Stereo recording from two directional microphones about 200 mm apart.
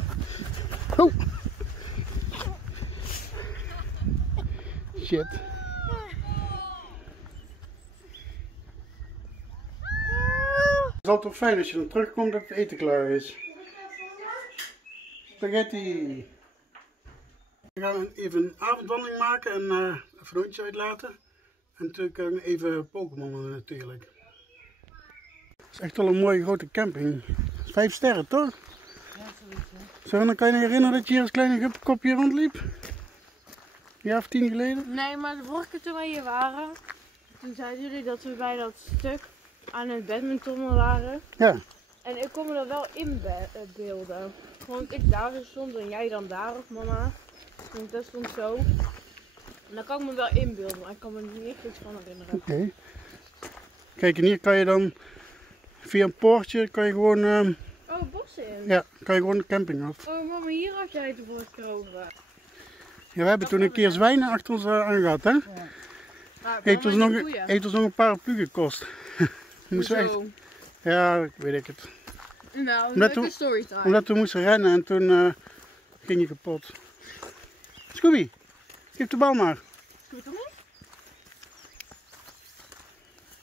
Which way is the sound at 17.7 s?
10° right (ahead or behind).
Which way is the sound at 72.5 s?
60° left (ahead or behind).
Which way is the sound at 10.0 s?
5° left (ahead or behind).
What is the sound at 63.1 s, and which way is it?
Speech, centre (ahead or behind).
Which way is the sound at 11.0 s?
5° right (ahead or behind).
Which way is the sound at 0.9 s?
5° right (ahead or behind).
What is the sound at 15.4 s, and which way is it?
Speech, 10° right (ahead or behind).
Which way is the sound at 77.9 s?
5° left (ahead or behind).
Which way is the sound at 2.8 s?
30° left (ahead or behind).